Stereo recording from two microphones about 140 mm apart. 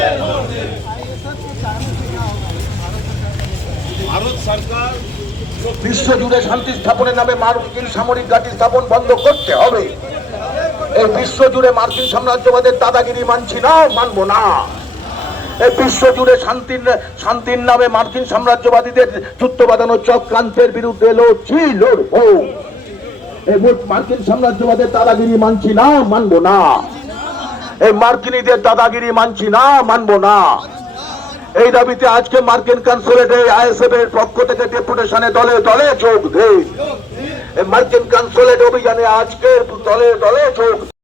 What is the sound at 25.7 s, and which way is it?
Speech, 30° left (ahead or behind).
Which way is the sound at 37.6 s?
15° right (ahead or behind).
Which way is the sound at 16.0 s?
15° right (ahead or behind).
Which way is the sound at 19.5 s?
10° left (ahead or behind).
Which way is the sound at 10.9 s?
30° right (ahead or behind).